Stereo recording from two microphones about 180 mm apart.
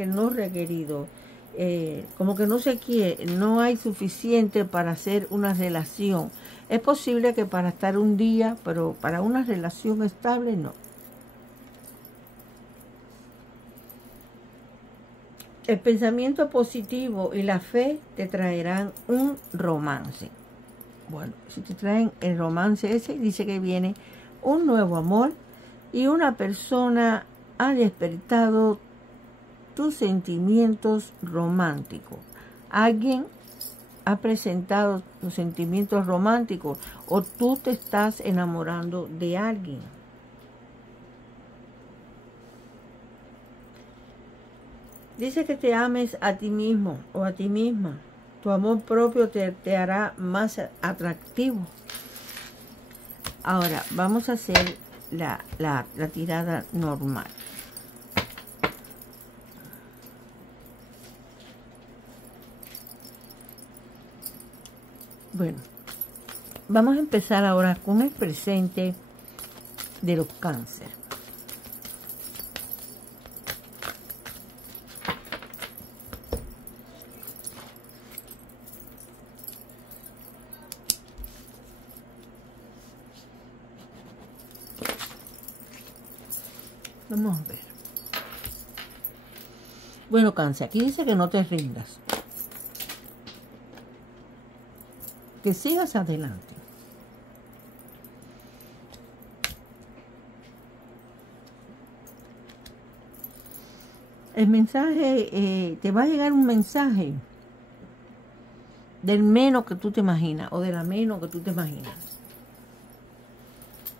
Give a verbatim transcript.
no requerido, eh, como que no se quiere, no hay suficiente para hacer una relación. Es posible que para estar un día, pero para una relación estable no. El pensamiento positivo y la fe te traerán un romance. Bueno, si te traen el romance ese, dice que viene un nuevo amor y una persona ha despertado tus sentimientos románticos. Alguien ha presentado tus sentimientos románticos o tú te estás enamorando de alguien. Dice que te ames a ti mismo o a ti misma. Tu amor propio te, te hará más atractivo. Ahora, vamos a hacer la, la, la tirada normal. Bueno, vamos a empezar ahora con el presente de los cáncer. Vamos a ver. Bueno, Cáncer, aquí dice que no te rindas. Que sigas adelante. El mensaje, eh, te va a llegar un mensaje del menos que tú te imaginas o de la menos que tú te imaginas.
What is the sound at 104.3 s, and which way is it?
A woman's voice, 15° right (ahead or behind).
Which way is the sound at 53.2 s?
5° right (ahead or behind).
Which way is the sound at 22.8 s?
5° right (ahead or behind).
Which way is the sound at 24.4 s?
20° right (ahead or behind).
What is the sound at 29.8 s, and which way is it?
Speech, 15° right (ahead or behind).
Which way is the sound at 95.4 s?
20° right (ahead or behind).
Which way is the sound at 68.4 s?
10° right (ahead or behind).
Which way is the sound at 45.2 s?
5° right (ahead or behind).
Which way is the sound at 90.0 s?
30° right (ahead or behind).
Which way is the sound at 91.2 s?
25° right (ahead or behind).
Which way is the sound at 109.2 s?
5° right (ahead or behind).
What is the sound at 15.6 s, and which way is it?
Speech, 10° right (ahead or behind).